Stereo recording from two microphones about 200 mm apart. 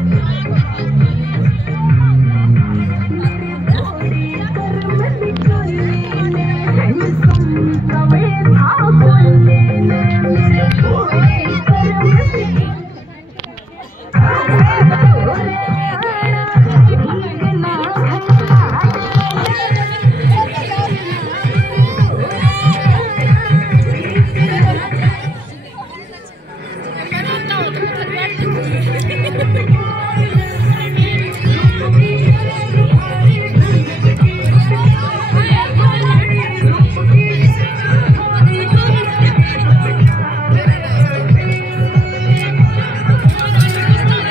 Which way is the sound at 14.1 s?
25° right (ahead or behind).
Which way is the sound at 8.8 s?
20° right (ahead or behind).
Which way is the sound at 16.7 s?
15° right (ahead or behind).